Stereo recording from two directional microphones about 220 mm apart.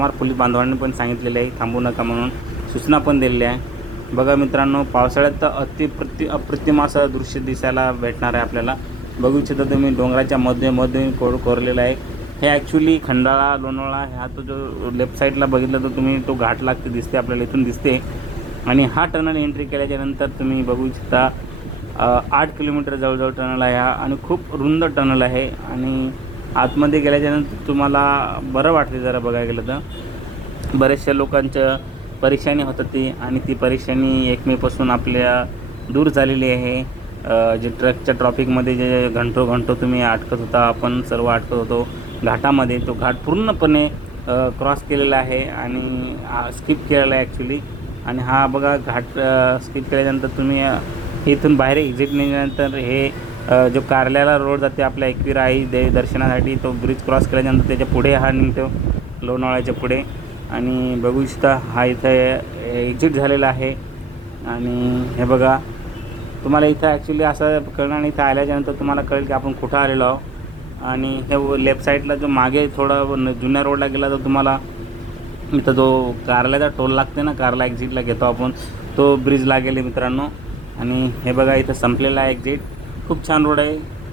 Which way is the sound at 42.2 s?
10° right (ahead or behind).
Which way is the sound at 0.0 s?
15° right (ahead or behind).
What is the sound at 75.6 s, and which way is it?
Speech, 15° right (ahead or behind).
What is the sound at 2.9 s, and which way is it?
Speech, 20° right (ahead or behind).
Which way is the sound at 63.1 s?
15° right (ahead or behind).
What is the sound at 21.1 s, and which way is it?
Speech, 15° right (ahead or behind).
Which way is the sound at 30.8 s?
25° right (ahead or behind).